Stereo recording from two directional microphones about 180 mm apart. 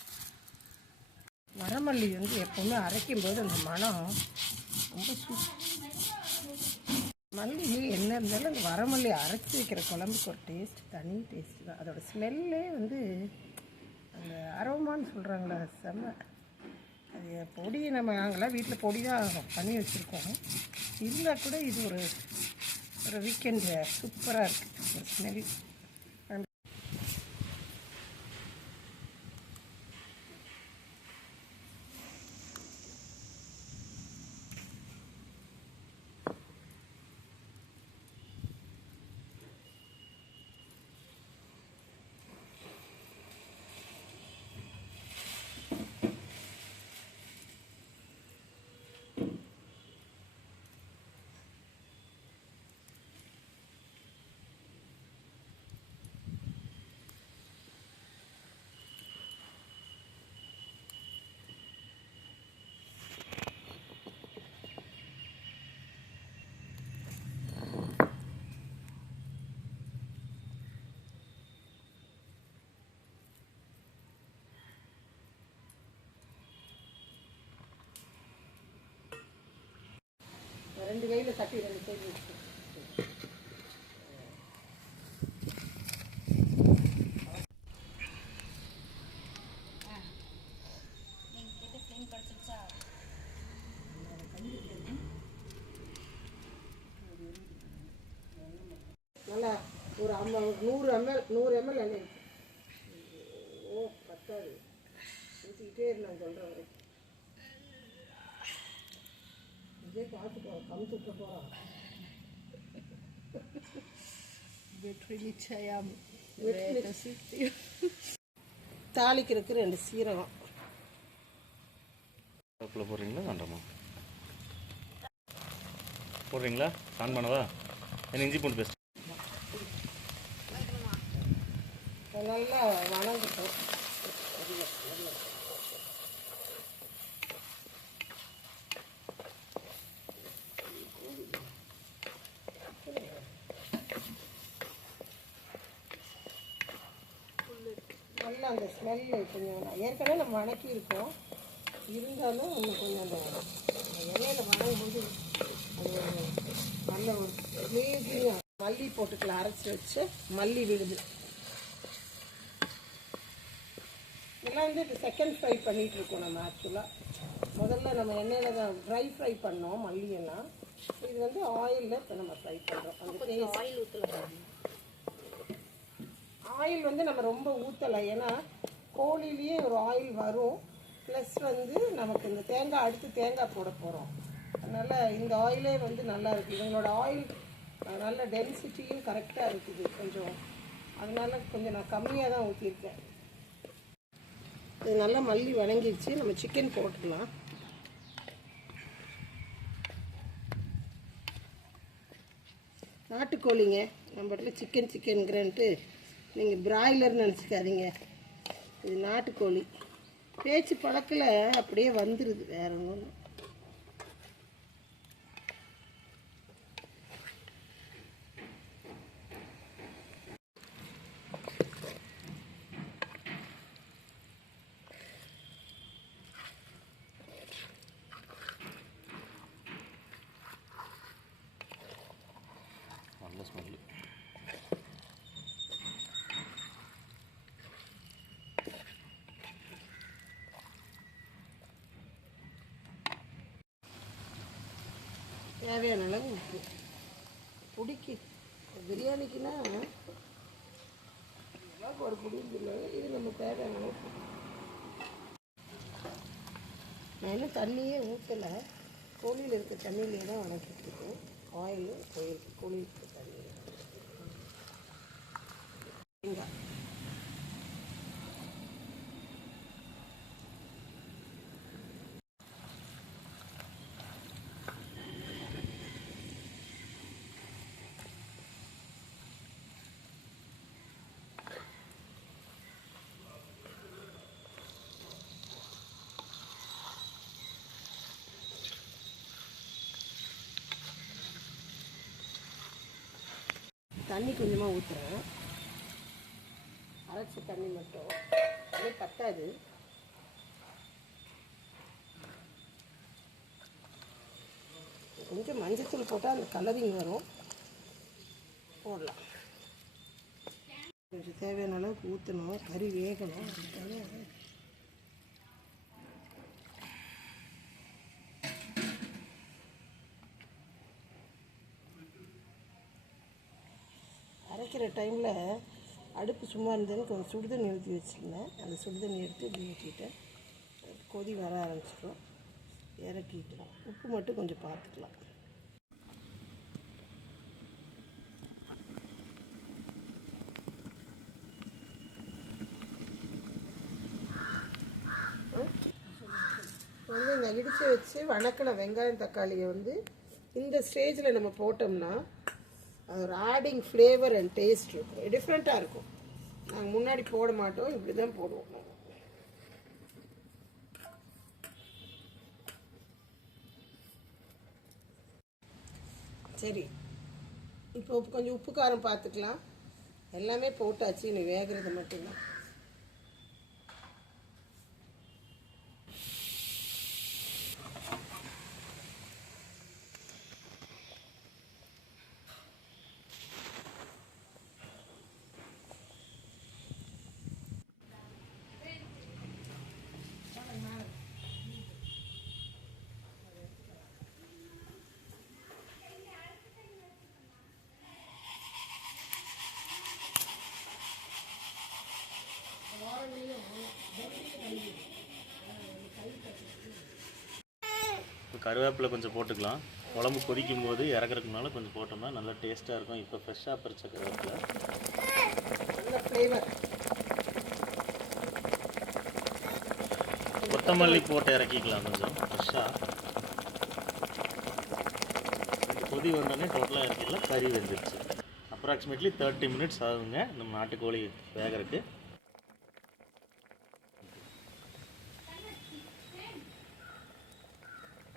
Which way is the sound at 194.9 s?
40° right (ahead or behind).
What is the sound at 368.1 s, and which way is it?
A woman's voice, 30° right (ahead or behind).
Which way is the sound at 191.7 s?
35° right (ahead or behind).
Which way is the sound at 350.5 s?
35° right (ahead or behind).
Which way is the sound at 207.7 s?
45° right (ahead or behind).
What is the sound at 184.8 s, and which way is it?
A woman's voice, 30° right (ahead or behind).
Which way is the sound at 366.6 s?
30° right (ahead or behind).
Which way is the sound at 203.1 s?
45° right (ahead or behind).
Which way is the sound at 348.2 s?
15° right (ahead or behind).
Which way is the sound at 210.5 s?
45° right (ahead or behind).